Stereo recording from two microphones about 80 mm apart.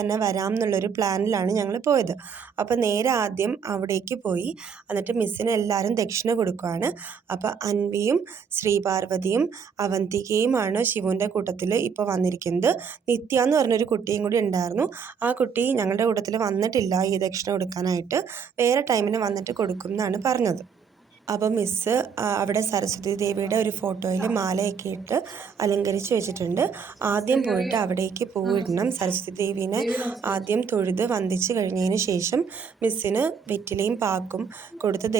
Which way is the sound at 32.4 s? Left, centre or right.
Right.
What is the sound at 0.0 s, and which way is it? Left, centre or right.
Speech, right.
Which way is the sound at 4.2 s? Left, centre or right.
Right.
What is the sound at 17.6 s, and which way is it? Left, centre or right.
A woman's voice, right.